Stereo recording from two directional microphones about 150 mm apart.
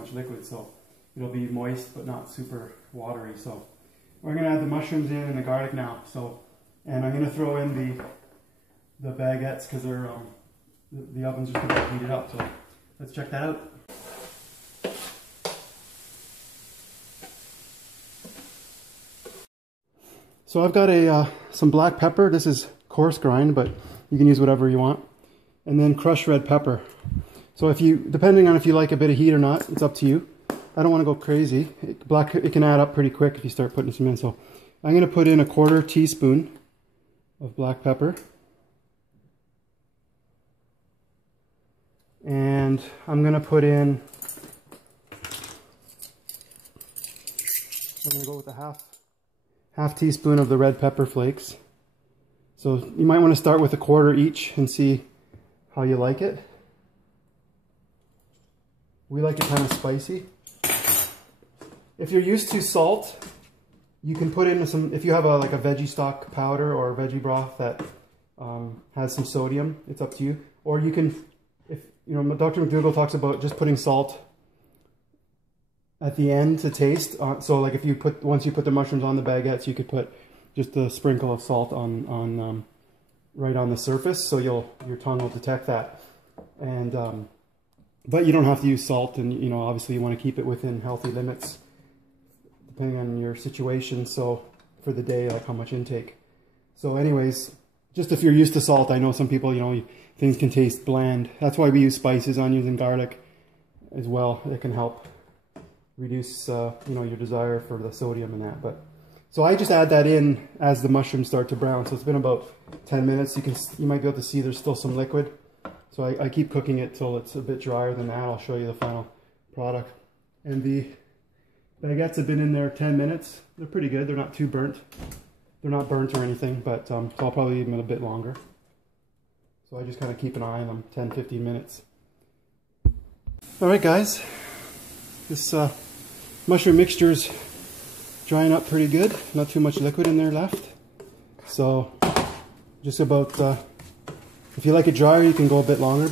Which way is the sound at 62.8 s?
35° right (ahead or behind).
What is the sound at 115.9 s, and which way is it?
Speech, 55° right (ahead or behind).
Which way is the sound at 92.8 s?
40° right (ahead or behind).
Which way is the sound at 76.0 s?
45° right (ahead or behind).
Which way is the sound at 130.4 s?
45° right (ahead or behind).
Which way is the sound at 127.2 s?
65° right (ahead or behind).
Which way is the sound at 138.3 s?
40° right (ahead or behind).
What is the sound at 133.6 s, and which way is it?
Speech, centre (ahead or behind).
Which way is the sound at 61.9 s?
35° right (ahead or behind).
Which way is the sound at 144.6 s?
50° right (ahead or behind).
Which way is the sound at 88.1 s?
60° right (ahead or behind).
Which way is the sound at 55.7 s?
20° right (ahead or behind).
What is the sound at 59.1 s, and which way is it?
Speech, 30° right (ahead or behind).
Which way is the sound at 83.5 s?
45° right (ahead or behind).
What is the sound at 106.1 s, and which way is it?
Speech, 40° right (ahead or behind).